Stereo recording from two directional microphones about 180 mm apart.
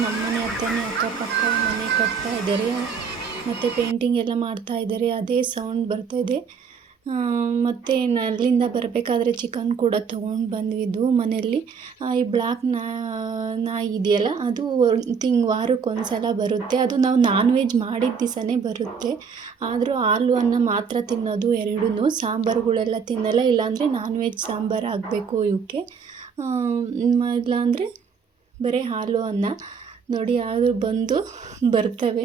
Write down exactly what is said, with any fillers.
ಅಮ್ಮನೇ ಅತ್ತನೇ ಅಕ್ಕಪಕ್ಕ ಮನೆ ಕಟ್ತಾ ಇದ್ದಾರೆ ಮತ್ತು ಪೇಂಟಿಂಗ್ ಎಲ್ಲ ಮಾಡ್ತಾ ಇದ್ದಾರೆ. ಅದೇ ಸೌಂಡ್ ಬರ್ತಾ ಇದೆ. ಮತ್ತು ಅಲ್ಲಿಂದ ಬರಬೇಕಾದ್ರೆ ಚಿಕನ್ ಕೂಡ ತೊಗೊಂಡು ಬಂದ್ವಿದ್ವು ಮನೆಯಲ್ಲಿ. ಈ ಬ್ಲ್ಯಾಕ್ ನಾ ನಾಯಿ ಇದೆಯಲ್ಲ, ಅದು ತಿಂಗ್ ವಾರಕ್ಕೊಂದು ಸಲ ಬರುತ್ತೆ. ಅದು ನಾವು ನಾನ್ ವೆಜ್ ಮಾಡಿದ ದಿವಸನೇ ಬರುತ್ತೆ. ಆದರೂ ಹಾಲು ಅನ್ನ ಮಾತ್ರ ತಿನ್ನೋದು ಎರಡೂ. ಸಾಂಬಾರುಗಳೆಲ್ಲ ತಿನ್ನಲ್ಲ. ಇಲ್ಲಾಂದರೆ ನಾನ್ ವೆಜ್ ಸಾಂಬಾರು ಆಗಬೇಕು ಇವಕ್ಕೆ, ಇಲ್ಲಾಂದರೆ ಬರೀ ಹಾಲು ಅನ್ನ. ನೋಡಿ ಆದರೂ ಬಂದು ಬರ್ತವೆ.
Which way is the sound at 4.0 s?
30° right (ahead or behind).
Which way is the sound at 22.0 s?
25° right (ahead or behind).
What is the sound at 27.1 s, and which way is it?
Speech, 25° right (ahead or behind).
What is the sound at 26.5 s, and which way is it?
Speech, 15° right (ahead or behind).